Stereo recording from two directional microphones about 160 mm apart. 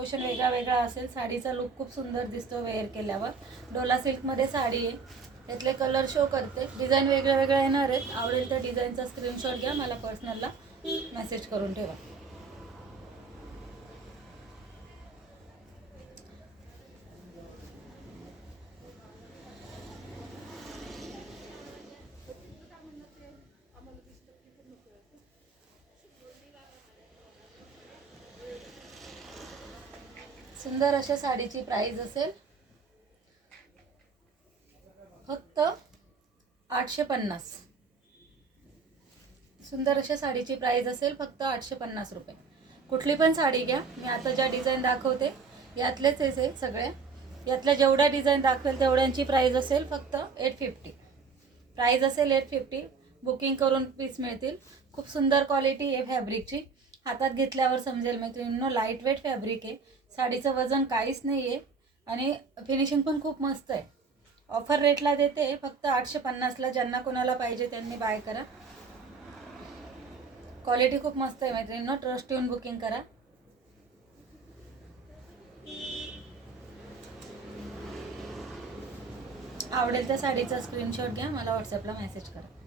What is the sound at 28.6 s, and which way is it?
Vehicle, centre (ahead or behind).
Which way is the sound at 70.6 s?
25° right (ahead or behind).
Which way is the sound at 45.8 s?
25° right (ahead or behind).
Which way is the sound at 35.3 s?
25° right (ahead or behind).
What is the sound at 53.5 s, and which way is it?
A woman's voice, 25° right (ahead or behind).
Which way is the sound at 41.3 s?
25° right (ahead or behind).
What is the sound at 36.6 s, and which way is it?
A woman's voice, 25° right (ahead or behind).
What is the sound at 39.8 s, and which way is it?
A woman's voice, 25° right (ahead or behind).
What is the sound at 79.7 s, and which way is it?
A woman's voice, 25° right (ahead or behind).